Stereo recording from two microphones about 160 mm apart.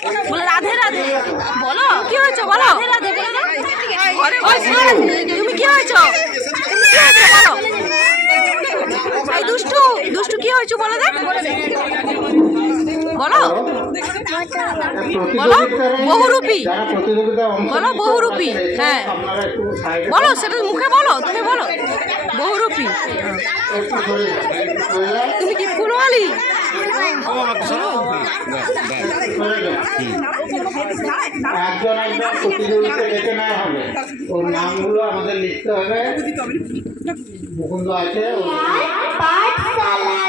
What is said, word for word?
বলো রাধে রাধে বলো কি হয়েছে বলো রাধে রাধে বলো তুমি কি হয়েছো তুমি কি হয়েছো বলো এই দুষ্টু দুষ্টু কি হয়েছে বলো দেখ বলো বলো বহুরূপী বলো বহুরূপী হ্যাঁ বলো সেটা মুখে বলো তুমি বলো বহুরূপী তুমি কি ফুলওয়ালি একজন একজন প্রতিযোগিতা দেখে নেওয়া হবে ওর নামগুলো আমাদের লিখতে হবে মুকুন্দ আছে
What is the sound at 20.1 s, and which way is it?
Chatter, 5° right (ahead or behind).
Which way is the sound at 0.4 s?
5° right (ahead or behind).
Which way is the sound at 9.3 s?
15° right (ahead or behind).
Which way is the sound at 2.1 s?
10° right (ahead or behind).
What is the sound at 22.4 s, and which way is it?
Snicker, 10° right (ahead or behind).